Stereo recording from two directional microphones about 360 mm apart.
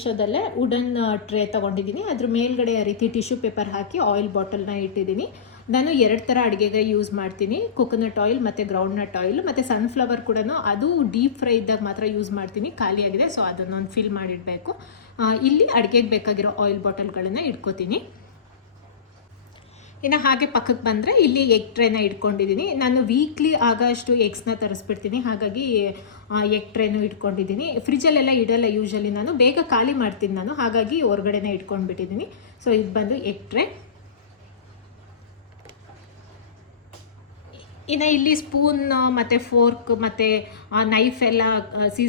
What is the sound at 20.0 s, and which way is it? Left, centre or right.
A woman's voice, left.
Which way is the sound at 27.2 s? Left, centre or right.
Left.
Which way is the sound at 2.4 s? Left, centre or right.
Left.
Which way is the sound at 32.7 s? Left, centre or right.
Left.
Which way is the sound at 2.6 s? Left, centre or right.
Centre.